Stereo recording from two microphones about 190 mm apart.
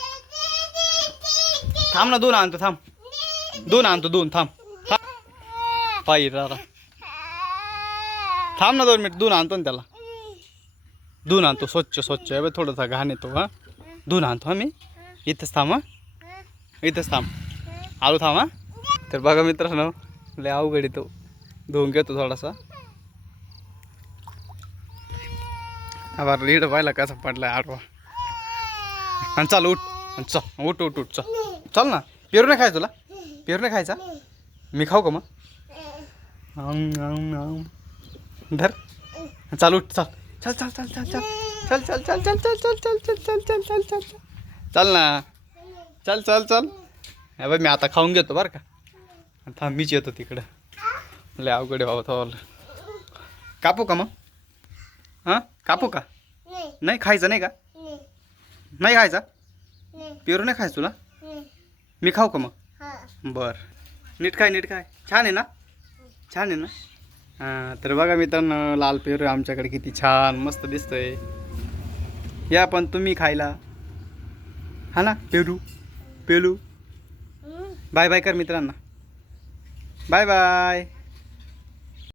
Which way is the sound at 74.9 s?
15° right (ahead or behind).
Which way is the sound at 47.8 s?
30° right (ahead or behind).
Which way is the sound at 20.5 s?
10° right (ahead or behind).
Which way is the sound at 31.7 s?
10° right (ahead or behind).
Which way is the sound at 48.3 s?
15° right (ahead or behind).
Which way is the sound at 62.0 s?
15° right (ahead or behind).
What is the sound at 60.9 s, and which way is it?
Babbling, 10° right (ahead or behind).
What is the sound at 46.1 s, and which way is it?
Speech, 35° right (ahead or behind).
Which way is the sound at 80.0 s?
15° right (ahead or behind).